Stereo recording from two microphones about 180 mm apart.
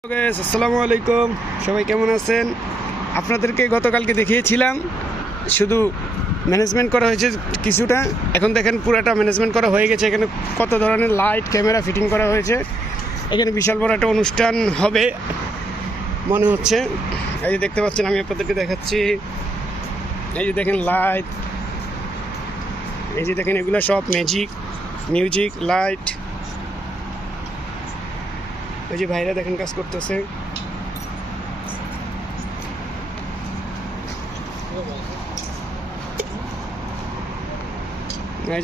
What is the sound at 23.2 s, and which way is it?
Speech, 10° left (ahead or behind).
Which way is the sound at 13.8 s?
5° left (ahead or behind).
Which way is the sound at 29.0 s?
Centre (ahead or behind).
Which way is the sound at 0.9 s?
10° right (ahead or behind).